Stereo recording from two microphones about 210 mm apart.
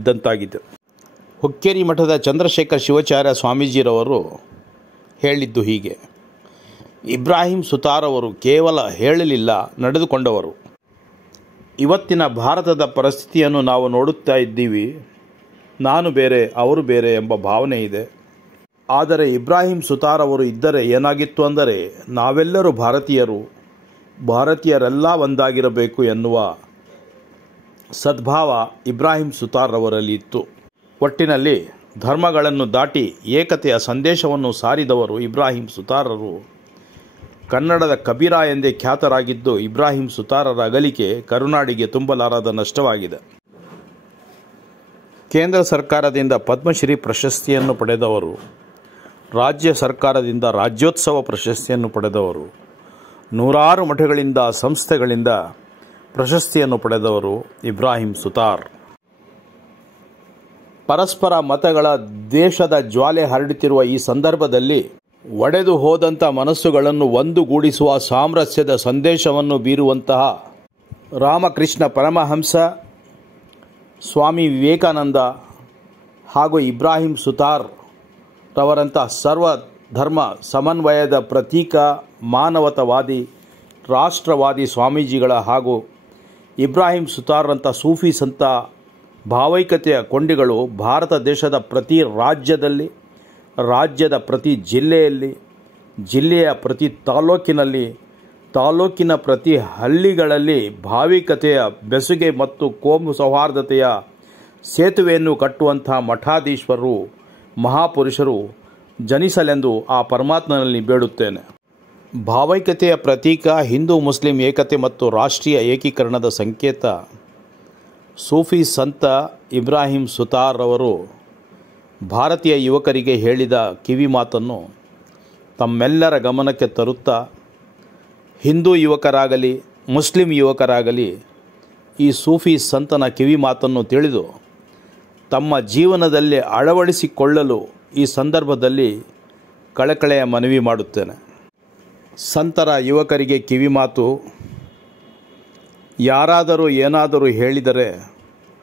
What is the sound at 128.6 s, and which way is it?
A man's voice, centre (ahead or behind).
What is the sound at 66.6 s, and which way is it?
A man's voice, centre (ahead or behind).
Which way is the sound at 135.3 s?
5° right (ahead or behind).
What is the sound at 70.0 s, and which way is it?
Speech, 15° right (ahead or behind).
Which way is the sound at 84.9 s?
10° right (ahead or behind).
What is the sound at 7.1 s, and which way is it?
A man's voice, centre (ahead or behind).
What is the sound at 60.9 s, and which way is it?
A man's voice, centre (ahead or behind).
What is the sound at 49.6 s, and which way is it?
Speech, 10° left (ahead or behind).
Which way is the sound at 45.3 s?
Centre (ahead or behind).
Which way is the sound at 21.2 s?
10° right (ahead or behind).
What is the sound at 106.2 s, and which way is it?
A man's voice, 10° right (ahead or behind).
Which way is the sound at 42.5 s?
15° right (ahead or behind).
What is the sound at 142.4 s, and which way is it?
A man's voice, 20° right (ahead or behind).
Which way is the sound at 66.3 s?
15° left (ahead or behind).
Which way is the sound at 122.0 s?
5° right (ahead or behind).